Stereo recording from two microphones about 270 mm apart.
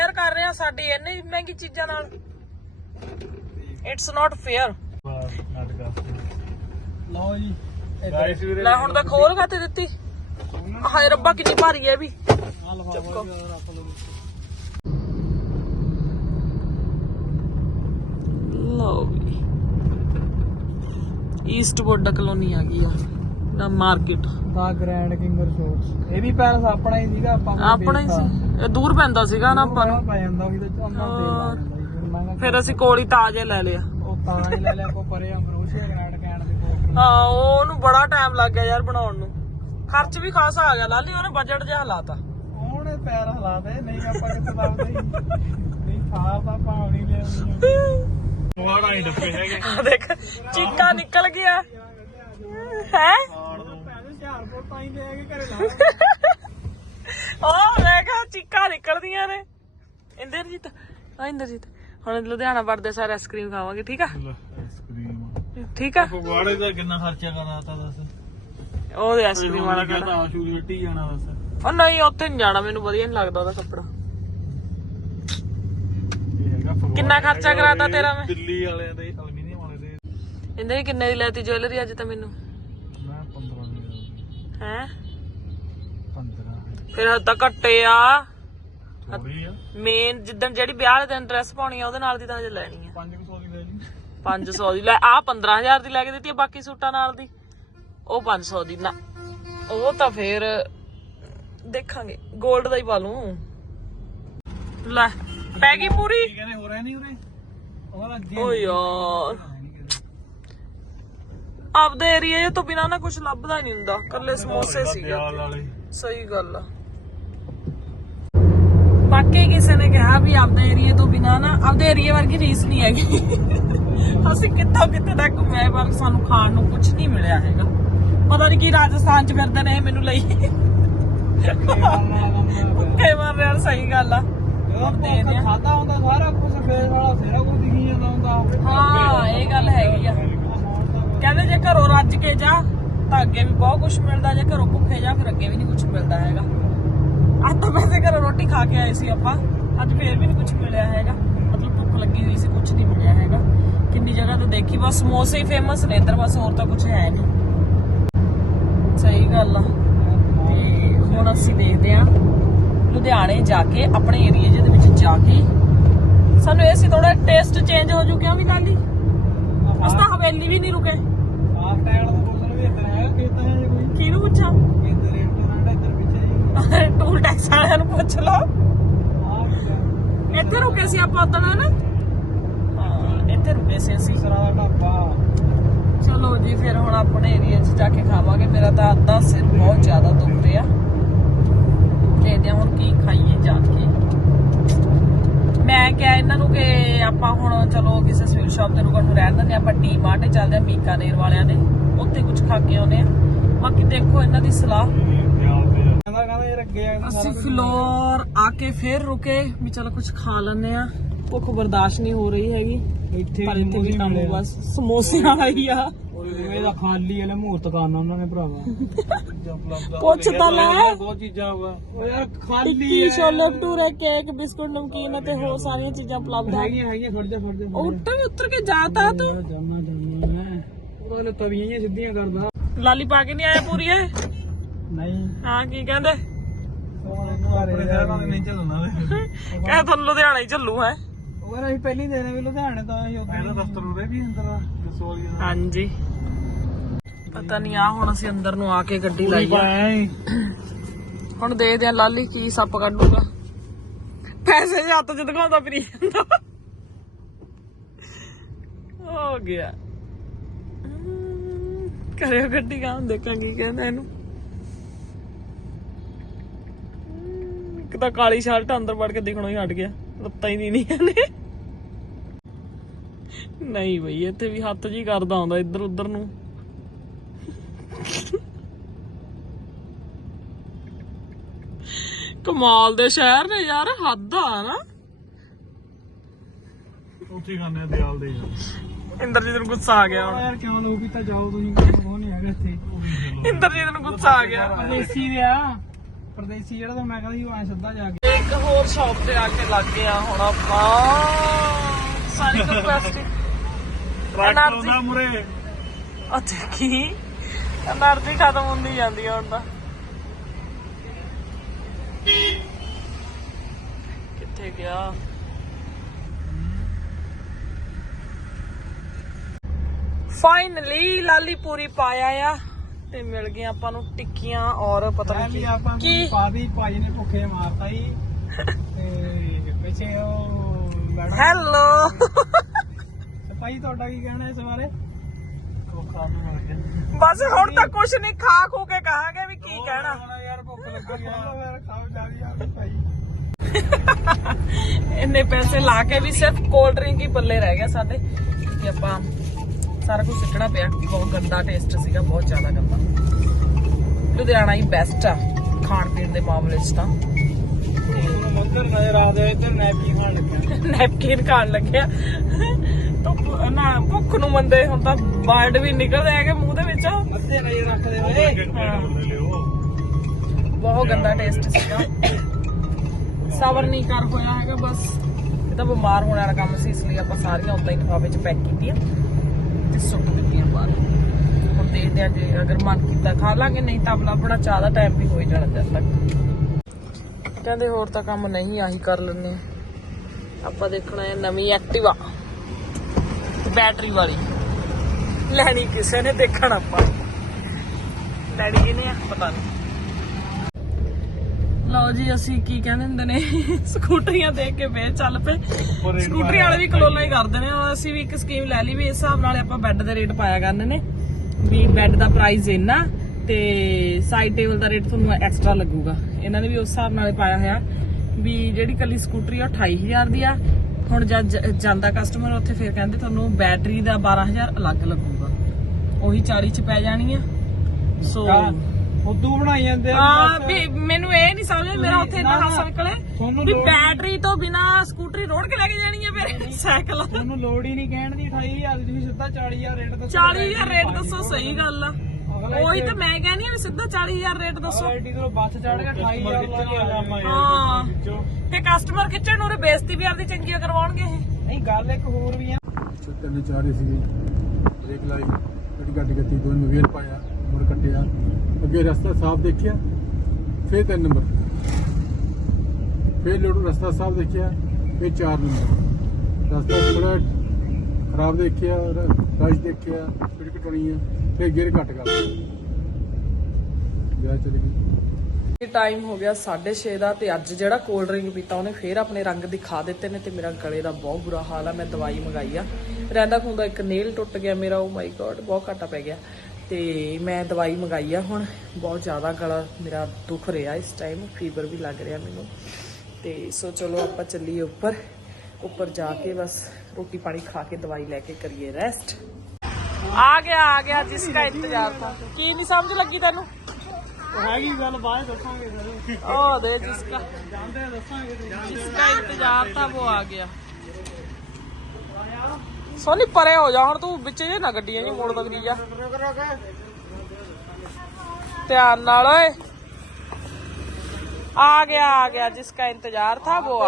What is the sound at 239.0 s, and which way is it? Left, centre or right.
A woman's voice, centre.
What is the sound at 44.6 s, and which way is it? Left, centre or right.
Speech, centre.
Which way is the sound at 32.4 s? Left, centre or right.
Centre.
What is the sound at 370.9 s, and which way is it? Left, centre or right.
Speech, centre.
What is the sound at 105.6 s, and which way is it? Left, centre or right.
Speech, centre.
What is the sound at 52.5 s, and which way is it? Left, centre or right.
Cat, centre.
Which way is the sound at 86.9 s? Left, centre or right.
Centre.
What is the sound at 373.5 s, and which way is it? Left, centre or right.
A woman's voice, centre.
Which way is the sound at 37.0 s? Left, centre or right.
Centre.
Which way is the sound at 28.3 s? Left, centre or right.
Centre.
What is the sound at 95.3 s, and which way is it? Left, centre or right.
Speech, centre.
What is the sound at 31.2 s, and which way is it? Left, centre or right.
Speech, centre.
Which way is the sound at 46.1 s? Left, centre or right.
Centre.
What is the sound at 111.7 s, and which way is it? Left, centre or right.
A man's voice, centre.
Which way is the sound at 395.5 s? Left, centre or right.
Centre.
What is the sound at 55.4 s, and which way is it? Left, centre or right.
Speech, centre.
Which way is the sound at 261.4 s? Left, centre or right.
Centre.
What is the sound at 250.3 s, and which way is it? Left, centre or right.
Throat clearing, centre.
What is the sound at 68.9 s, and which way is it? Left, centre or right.
Speech, centre.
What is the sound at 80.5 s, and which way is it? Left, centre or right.
A man's voice, centre.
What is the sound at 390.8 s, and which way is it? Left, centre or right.
Speech, centre.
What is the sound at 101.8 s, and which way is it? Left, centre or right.
Speech, centre.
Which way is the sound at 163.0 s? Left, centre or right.
Centre.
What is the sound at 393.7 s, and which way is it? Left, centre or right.
Speech, centre.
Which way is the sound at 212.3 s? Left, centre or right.
Right.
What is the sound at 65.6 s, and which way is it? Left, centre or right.
A woman's voice, centre.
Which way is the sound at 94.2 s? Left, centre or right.
Centre.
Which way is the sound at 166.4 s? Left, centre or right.
Centre.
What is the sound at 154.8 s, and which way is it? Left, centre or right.
Speech, centre.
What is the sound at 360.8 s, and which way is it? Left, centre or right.
Speech, centre.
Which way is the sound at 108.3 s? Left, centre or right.
Centre.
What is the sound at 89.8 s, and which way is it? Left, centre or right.
A man's voice, centre.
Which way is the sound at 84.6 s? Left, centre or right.
Centre.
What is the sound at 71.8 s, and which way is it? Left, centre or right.
A man's voice, centre.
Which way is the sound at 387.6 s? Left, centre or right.
Centre.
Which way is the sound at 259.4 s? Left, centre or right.
Centre.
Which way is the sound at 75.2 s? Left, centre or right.
Centre.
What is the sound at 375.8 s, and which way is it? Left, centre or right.
Speech, centre.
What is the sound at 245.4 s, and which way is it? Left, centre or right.
Speech, centre.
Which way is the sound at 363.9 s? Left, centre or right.
Centre.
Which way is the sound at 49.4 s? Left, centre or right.
Centre.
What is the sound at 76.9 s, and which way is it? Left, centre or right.
A man's voice, centre.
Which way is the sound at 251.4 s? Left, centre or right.
Centre.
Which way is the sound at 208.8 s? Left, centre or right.
Centre.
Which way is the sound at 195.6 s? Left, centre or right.
Centre.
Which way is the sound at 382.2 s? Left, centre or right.
Centre.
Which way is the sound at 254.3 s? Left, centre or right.
Centre.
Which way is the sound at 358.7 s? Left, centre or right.
Right.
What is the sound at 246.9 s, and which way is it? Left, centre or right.
Speech, centre.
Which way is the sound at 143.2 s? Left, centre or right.
Centre.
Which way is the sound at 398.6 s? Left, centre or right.
Centre.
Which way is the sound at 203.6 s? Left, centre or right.
Centre.